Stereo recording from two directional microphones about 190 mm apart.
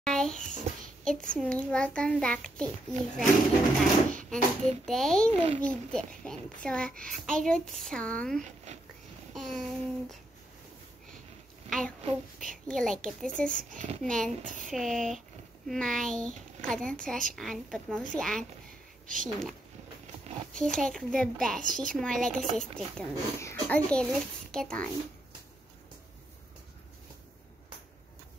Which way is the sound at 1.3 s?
5° left (ahead or behind).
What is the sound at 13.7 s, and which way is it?
Speech, 45° right (ahead or behind).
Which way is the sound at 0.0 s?
5° left (ahead or behind).